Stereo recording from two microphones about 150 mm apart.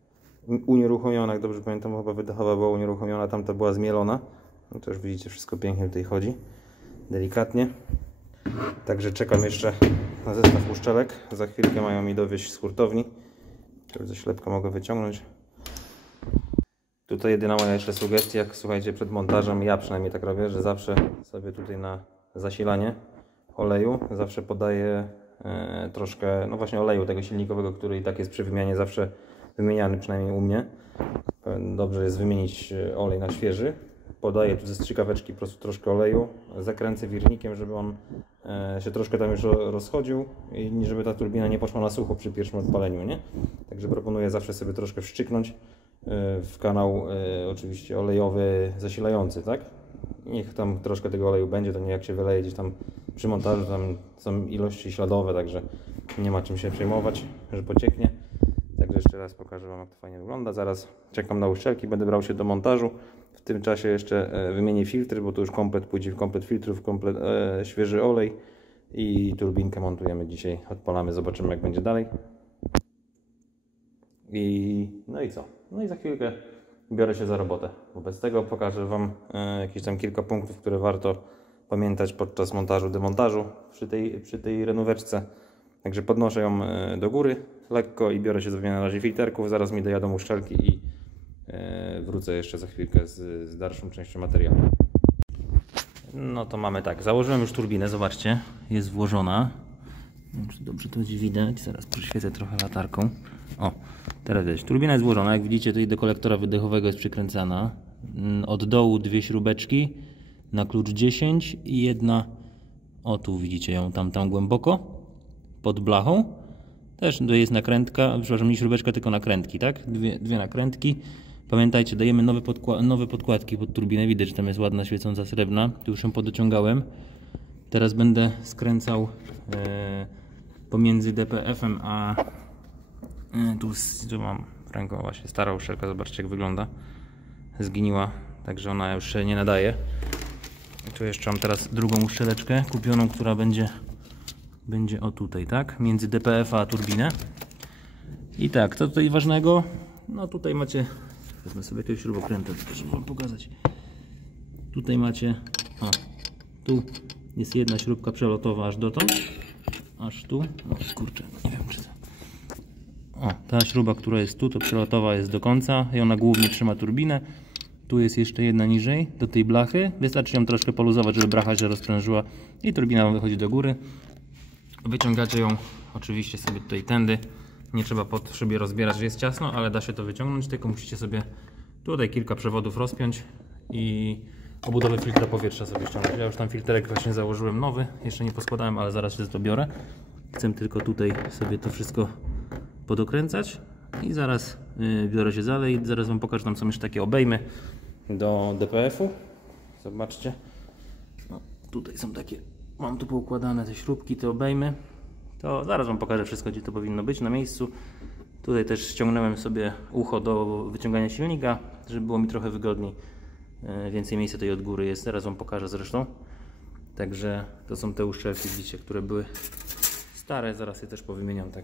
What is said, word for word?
unieruchomiona, jak dobrze pamiętam, chyba wydechowa była unieruchomiona, tamta była zmielona. No to już widzicie, wszystko pięknie tutaj chodzi, delikatnie. Także czekam jeszcze na zestaw uszczelek. Za chwilkę mają mi dowieźć z hurtowni. Ze ślepka mogę wyciągnąć. Tutaj jedyna moja jeszcze sugestia, jak słuchajcie, przed montażem, ja przynajmniej tak robię, że zawsze sobie tutaj na zasilanie oleju zawsze podaję e, troszkę, no właśnie oleju tego silnikowego, który i tak jest przy wymianie zawsze wymieniany, przynajmniej u mnie. Dobrze jest wymienić olej na świeży. Podaję tu ze strzykaweczki po prostu troszkę oleju, zakręcę wirnikiem, żeby on e, się troszkę tam już rozchodził i żeby ta turbina nie poszła na sucho przy pierwszym odpaleniu, nie? Także proponuję zawsze sobie troszkę wszczyknąć e, w kanał e, oczywiście olejowy zasilający, tak? Niech tam troszkę tego oleju będzie, to nie jak się wyleje gdzieś tam przy montażu, tam są ilości śladowe, także nie ma czym się przejmować, że pocieknie. Także jeszcze raz pokażę Wam, jak to fajnie wygląda. Zaraz czekam na uszczelki, będę brał się do montażu. W tym czasie jeszcze wymienię filtry, bo tu już komplet pójdzie w komplet filtrów, komplet e, świeży olej i turbinkę montujemy dzisiaj. Odpalamy, zobaczymy, jak będzie dalej. I no i co? No i za chwilkę biorę się za robotę. Wobec tego pokażę Wam e, jakieś tam kilka punktów, które warto pamiętać podczas montażu, demontażu przy tej, przy tej renóweczce. Także podnoszę ją e, do góry lekko i biorę się za wymianę na razie filterków. Zaraz mi dojadą uszczelki i e, wrócę jeszcze za chwilkę z, z dalszą częścią materiału. No to mamy tak, założyłem już turbinę, zobaczcie, jest włożona. Nie wiem, czy dobrze to będzie widać, zaraz przyświecę trochę latarką. O, teraz widać, turbina jest włożona, jak widzicie tutaj do kolektora wydechowego jest przykręcana. Od dołu dwie śrubeczki na klucz dziesięć i jedna, o tu widzicie ją tam, tam głęboko, pod blachą. Też to jest nakrętka, przepraszam, nie śrubeczka, tylko nakrętki, tak? Dwie, dwie nakrętki. Pamiętajcie, dajemy nowe, podkła nowe podkładki pod turbinę. Widać, że tam jest ładna, świecąca srebrna. Tu już ją podociągałem. Teraz będę skręcał e, pomiędzy D P F-em a e, tu, tu mam w ręku właśnie stara uszczelka. Zobaczcie, jak wygląda. Zgniła, także ona już się nie nadaje. I tu jeszcze mam teraz drugą uszczeleczkę kupioną, która będzie będzie o tutaj, tak? Między D P F a turbinę. I tak, co tutaj ważnego? No tutaj macie, wezmę sobie jakiegoś śrubokręta, żeby Wam pokazać. Tutaj macie, o, tu jest jedna śrubka przelotowa aż dotąd, aż tu, o kurczę, nie wiem czy to... O, ta śruba, która jest tu, to przelotowa jest do końca i ona głównie trzyma turbinę. Tu jest jeszcze jedna niżej, do tej blachy. Wystarczy ją troszkę poluzować, żeby blacha się rozprężyła i turbina Wam wychodzi do góry. Wyciągacie ją oczywiście sobie tutaj tędy. Nie trzeba pod szybie rozbierać, że jest ciasno, ale da się to wyciągnąć, tylko musicie sobie tutaj kilka przewodów rozpiąć i obudowę filtra powietrza sobie ściągnąć. Ja już tam filterek właśnie założyłem nowy, jeszcze nie poskładałem, ale zaraz się to biorę. Chcę tylko tutaj sobie to wszystko podokręcać i zaraz yy, biorę się dalej. Zaraz Wam pokażę, tam są jeszcze takie obejmy do D P F-u. Zobaczcie, no, tutaj są takie, mam tu poukładane te śrubki, te obejmy. To zaraz Wam pokażę wszystko, gdzie to powinno być na miejscu. Tutaj też ściągnąłem sobie ucho do wyciągania silnika, żeby było mi trochę wygodniej. Więcej miejsca tutaj od góry jest, zaraz Wam pokażę zresztą. Także to są te uszczelki, widzicie, które były stare, zaraz je też powymieniam. Tak.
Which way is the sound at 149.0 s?
30° right (ahead or behind).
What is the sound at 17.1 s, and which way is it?
Speech, centre (ahead or behind).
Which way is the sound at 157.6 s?
40° right (ahead or behind).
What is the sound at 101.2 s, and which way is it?
Speech, 45° right (ahead or behind).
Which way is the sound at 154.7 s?
40° right (ahead or behind).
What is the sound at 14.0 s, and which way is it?
Speech, 5° right (ahead or behind).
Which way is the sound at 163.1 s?
10° right (ahead or behind).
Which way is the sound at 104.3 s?
15° right (ahead or behind).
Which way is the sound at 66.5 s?
5° left (ahead or behind).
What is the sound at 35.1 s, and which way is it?
Speech, 5° left (ahead or behind).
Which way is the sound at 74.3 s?
15° right (ahead or behind).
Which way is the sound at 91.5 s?
5° left (ahead or behind).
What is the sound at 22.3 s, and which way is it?
Speech, 10° left (ahead or behind).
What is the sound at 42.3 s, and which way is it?
Speech, 25° left (ahead or behind).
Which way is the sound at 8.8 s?
5° left (ahead or behind).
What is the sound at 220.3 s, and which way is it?
Speech, 10° left (ahead or behind).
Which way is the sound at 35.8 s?
15° left (ahead or behind).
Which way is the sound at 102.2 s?
5° right (ahead or behind).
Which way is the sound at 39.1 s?
20° left (ahead or behind).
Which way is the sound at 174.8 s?
5° right (ahead or behind).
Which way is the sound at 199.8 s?
15° left (ahead or behind).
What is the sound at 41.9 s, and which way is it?
Speech, 5° left (ahead or behind).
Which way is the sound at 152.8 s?
40° right (ahead or behind).